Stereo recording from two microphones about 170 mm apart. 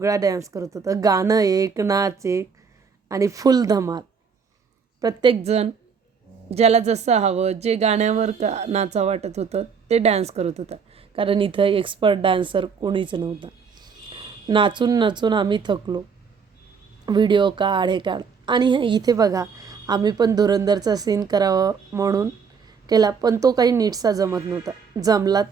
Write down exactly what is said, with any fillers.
सगळा डान्स करत होता. गाणं एक, नाच एक आणि फुल धमाल. प्रत्येकजण ज्याला जसं हवं, जे गाण्यावर का नाचा वाटत होतं ते डान्स करत होता. कारण इथं एक्सपर्ट डान्सर कोणीच नव्हता. नाचून नाचून आम्ही थकलो. व्हिडिओ काढ हे काढ. आणि इथे बघा, आम्ही पण धुरंधरचा सीन करावा म्हणून केला, पण तो काही नीटसा जमत नव्हता. जमला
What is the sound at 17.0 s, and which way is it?
A woman's voice, 25° right (ahead or behind).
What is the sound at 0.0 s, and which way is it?
Speech, 20° right (ahead or behind).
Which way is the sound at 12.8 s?
30° right (ahead or behind).